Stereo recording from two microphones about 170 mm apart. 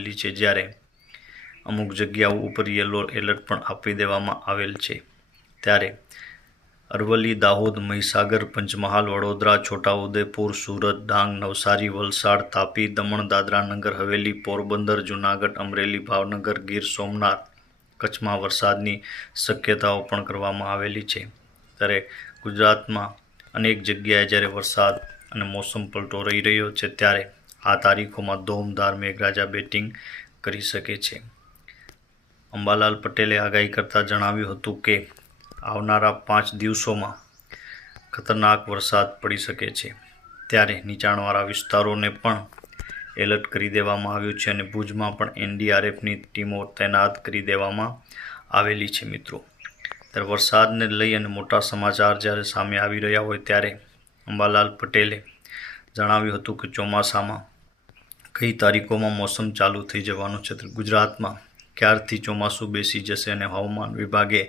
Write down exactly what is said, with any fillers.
છે, જ્યારે અમુક જગ્યાઓ ઉપર યલો એલર્ટ પણ આપી દેવામાં આવેલ છે। ત્યારે અરવલ્લી, દાહોદ, મહીસાગર, પંચમહાલ, વડોદરા, છોટાઉદેપુર, સુરત, ડાંગ, નવસારી, વલસાડ, તાપી, દમણ, દાદરા નગર હવેલી, પોરબંદર, જૂનાગઢ, અમરેલી, ભાવનગર, ગીર સોમનાથ, કચ્છમાં વરસાદની શક્યતાઓ પણ કરવામાં આવેલી છે। ત્યારે ગુજરાતમાં અનેક જગ્યાએ જ્યારે વરસાદ અને મોસમ પલટો રહી રહ્યો છે, ત્યારે આ તારીખોમાં ધોમધાર મેઘરાજા બેટિંગ કરી શકે છે। અંબાલાલ પટેલે આગાહી કરતાં જણાવ્યું હતું કે આવનારા પાંચ દિવસોમાં ખતરનાક વરસાદ પડી શકે છે। ત્યારે નીચાણવાળા વિસ્તારોને પણ એલર્ટ કરી દેવામાં આવ્યું છે અને ભુજમાં પણ એન ડી આર એફની ટીમો તૈનાત કરી દેવામાં આવેલી છે। મિત્રો, ત્યારે વરસાદને લઈ અને મોટા સમાચાર જ્યારે સામે આવી રહ્યા હોય, ત્યારે અંબાલાલ પટેલે જણાવ્યું હતું કે ચોમાસામાં કઈ તારીખોમાં મોસમ ચાલુ થઈ જવાનું છે। ગુજરાતમાં ક્યારથી ચોમાસું બેસી જશે અને હવામાન વિભાગે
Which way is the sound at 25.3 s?
5° left (ahead or behind).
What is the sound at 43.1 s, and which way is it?
Speech, 10° left (ahead or behind).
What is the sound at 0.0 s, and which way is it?
Speech, centre (ahead or behind).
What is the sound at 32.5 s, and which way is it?
Speech, 5° left (ahead or behind).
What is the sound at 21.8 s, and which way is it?
Speech, centre (ahead or behind).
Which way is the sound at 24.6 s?
20° left (ahead or behind).